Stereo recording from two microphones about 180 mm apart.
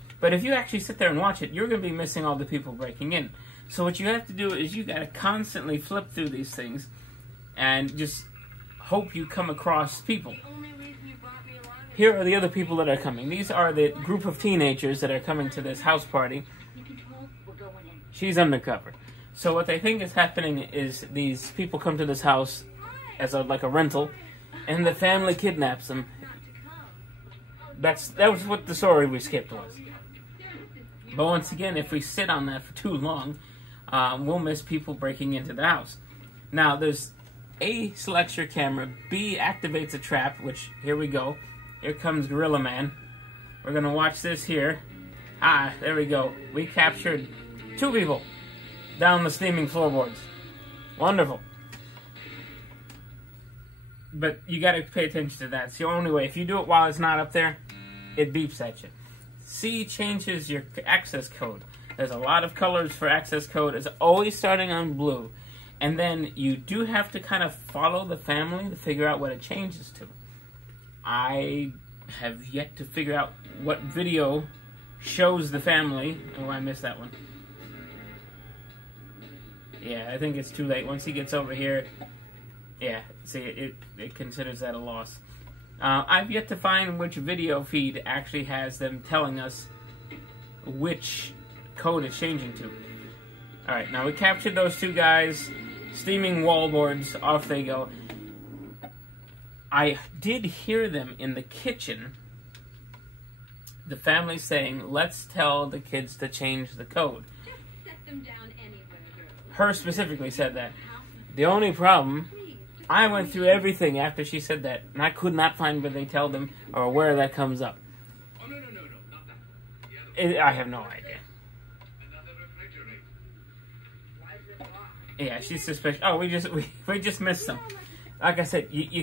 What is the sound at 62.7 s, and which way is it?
Speech, 10° right (ahead or behind).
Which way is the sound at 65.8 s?
10° left (ahead or behind).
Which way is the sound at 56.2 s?
10° right (ahead or behind).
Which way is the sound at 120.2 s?
10° right (ahead or behind).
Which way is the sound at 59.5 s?
10° left (ahead or behind).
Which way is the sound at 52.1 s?
30° left (ahead or behind).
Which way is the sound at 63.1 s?
10° left (ahead or behind).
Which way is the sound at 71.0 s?
10° left (ahead or behind).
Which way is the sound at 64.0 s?
10° right (ahead or behind).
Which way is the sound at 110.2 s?
10° left (ahead or behind).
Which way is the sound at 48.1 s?
30° left (ahead or behind).